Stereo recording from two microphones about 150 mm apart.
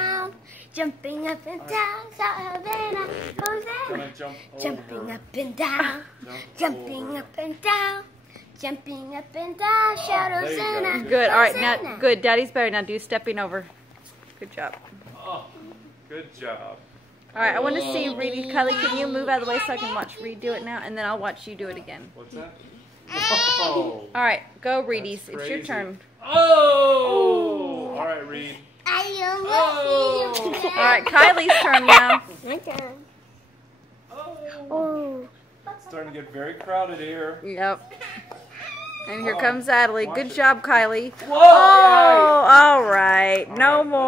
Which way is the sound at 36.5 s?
Centre (ahead or behind).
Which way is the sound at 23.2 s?
Centre (ahead or behind).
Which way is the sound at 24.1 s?
5° right (ahead or behind).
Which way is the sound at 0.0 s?
25° right (ahead or behind).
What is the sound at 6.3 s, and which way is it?
A woman's voice, 20° right (ahead or behind).